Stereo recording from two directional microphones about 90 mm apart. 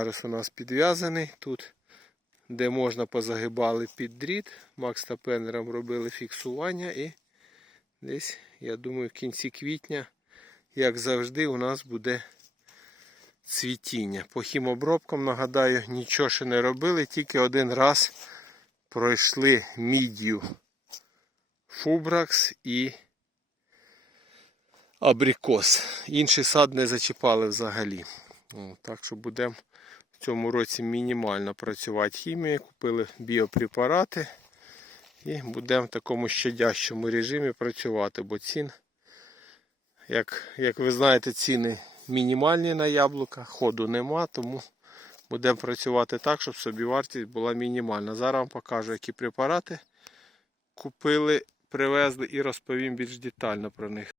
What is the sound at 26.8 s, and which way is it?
Speech, 30° right (ahead or behind).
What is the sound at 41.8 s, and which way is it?
Speech, 70° right (ahead or behind).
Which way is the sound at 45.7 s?
20° right (ahead or behind).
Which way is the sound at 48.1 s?
15° right (ahead or behind).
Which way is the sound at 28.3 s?
55° right (ahead or behind).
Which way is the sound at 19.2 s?
35° right (ahead or behind).